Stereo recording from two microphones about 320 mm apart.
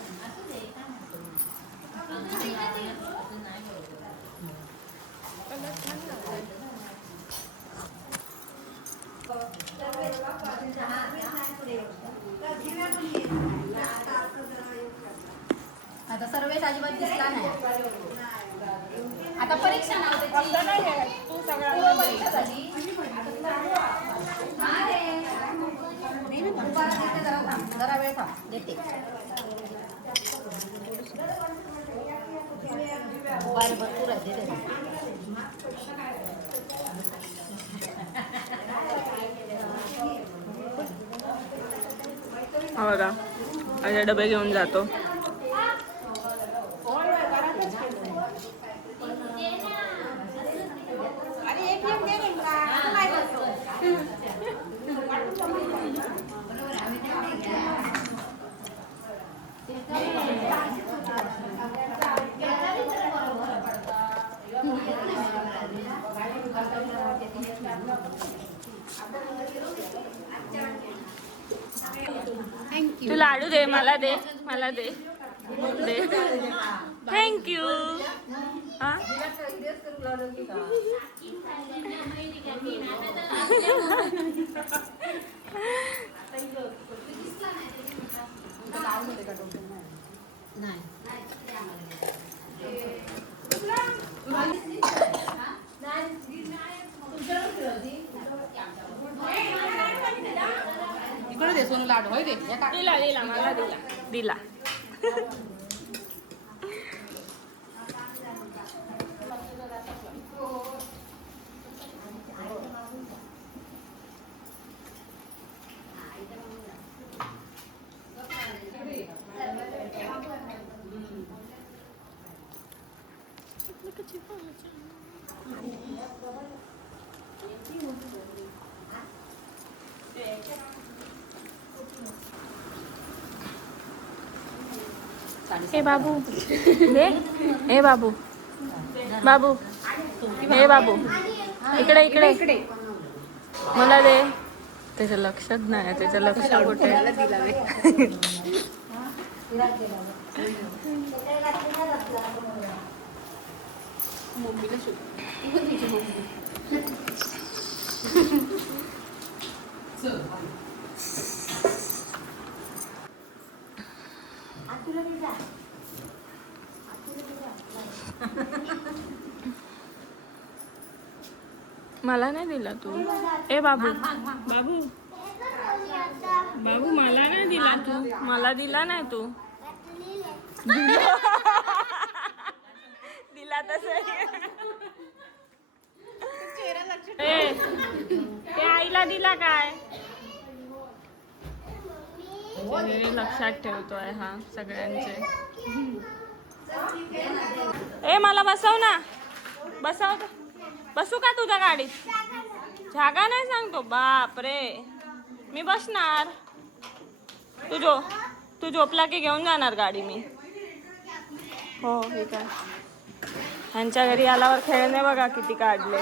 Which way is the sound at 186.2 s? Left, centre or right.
Centre.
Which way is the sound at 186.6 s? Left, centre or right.
Right.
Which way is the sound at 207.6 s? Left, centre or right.
Centre.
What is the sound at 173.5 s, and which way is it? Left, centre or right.
A woman's voice, centre.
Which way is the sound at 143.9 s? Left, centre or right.
Centre.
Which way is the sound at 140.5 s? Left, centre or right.
Centre.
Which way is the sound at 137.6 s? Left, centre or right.
Centre.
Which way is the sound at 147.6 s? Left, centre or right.
Centre.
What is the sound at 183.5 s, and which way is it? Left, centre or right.
A woman's voice, centre.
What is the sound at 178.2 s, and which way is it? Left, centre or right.
A woman's voice, centre.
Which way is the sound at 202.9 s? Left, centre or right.
Centre.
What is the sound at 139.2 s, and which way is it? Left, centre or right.
A woman's voice, centre.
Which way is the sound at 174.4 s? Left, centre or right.
Centre.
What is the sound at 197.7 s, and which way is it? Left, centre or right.
A woman's voice, centre.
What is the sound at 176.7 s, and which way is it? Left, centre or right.
A woman's voice, left.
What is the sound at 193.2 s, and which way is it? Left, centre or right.
A woman's voice, centre.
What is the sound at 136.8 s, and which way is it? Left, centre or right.
Speech, right.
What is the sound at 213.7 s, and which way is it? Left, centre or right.
A woman's voice, centre.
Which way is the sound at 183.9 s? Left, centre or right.
Right.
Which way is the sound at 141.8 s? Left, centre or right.
Centre.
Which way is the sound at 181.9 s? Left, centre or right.
Centre.